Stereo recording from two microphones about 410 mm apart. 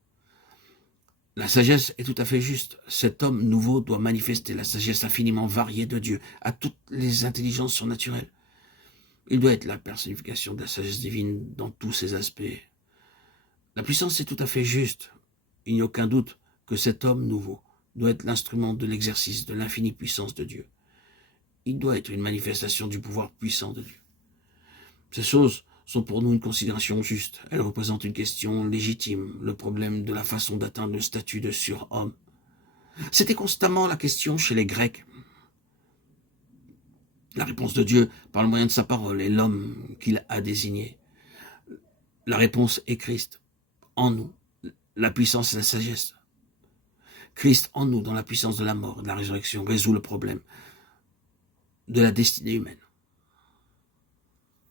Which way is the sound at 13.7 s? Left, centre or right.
Right.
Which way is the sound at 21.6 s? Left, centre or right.
Right.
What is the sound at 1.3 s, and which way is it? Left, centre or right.
Speech, right.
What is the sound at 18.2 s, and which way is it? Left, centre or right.
Speech, right.